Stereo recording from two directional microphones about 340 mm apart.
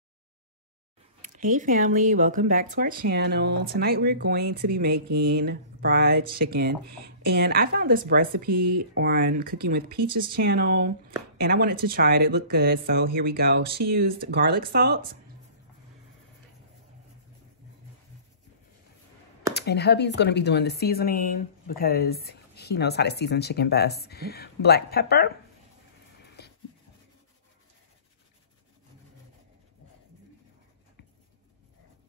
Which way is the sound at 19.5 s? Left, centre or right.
Left.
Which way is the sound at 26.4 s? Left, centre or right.
Left.